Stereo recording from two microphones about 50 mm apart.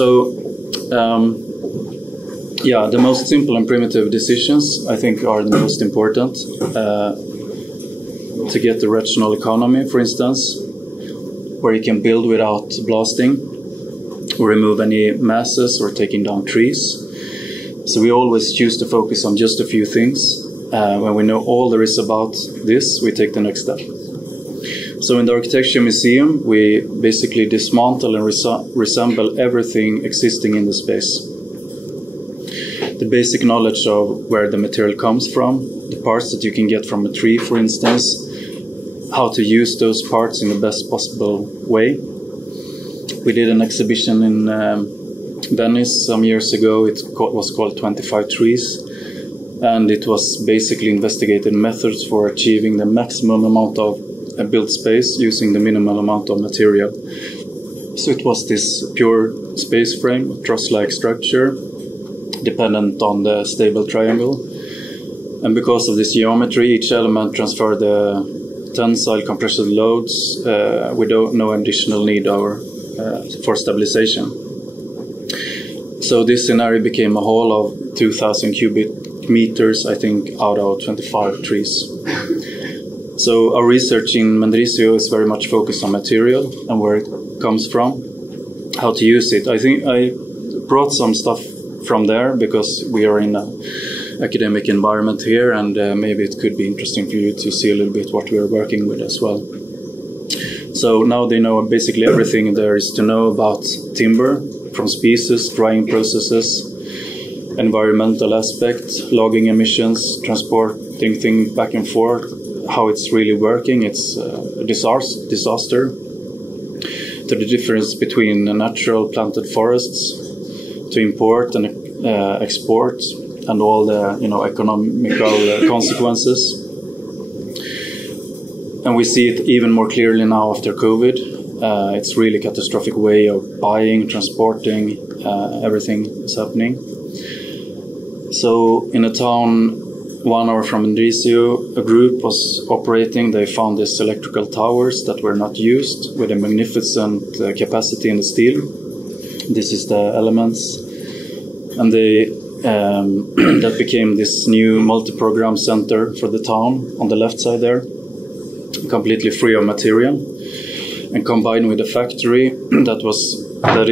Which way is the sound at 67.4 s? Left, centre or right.
Centre.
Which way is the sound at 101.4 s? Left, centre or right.
Centre.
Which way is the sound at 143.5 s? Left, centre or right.
Centre.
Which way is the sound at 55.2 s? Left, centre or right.
Right.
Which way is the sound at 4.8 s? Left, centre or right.
Right.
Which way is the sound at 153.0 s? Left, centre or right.
Centre.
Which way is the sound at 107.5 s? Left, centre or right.
Centre.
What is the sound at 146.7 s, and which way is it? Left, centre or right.
Speech, right.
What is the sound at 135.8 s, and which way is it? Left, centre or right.
Speech, right.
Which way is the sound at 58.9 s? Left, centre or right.
Centre.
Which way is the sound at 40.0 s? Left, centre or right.
Centre.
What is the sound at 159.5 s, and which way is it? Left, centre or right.
Speech, centre.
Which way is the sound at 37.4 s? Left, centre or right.
Centre.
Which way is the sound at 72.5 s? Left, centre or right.
Centre.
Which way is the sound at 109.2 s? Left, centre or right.
Right.